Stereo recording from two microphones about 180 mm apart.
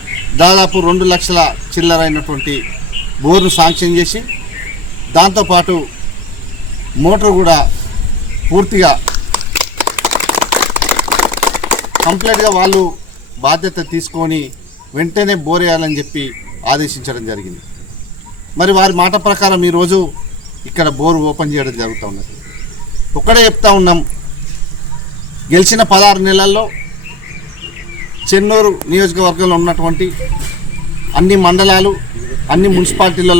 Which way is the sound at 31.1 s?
30° right (ahead or behind).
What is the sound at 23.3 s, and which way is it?
A man's voice, 35° right (ahead or behind).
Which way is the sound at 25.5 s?
35° right (ahead or behind).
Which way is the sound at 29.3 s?
35° right (ahead or behind).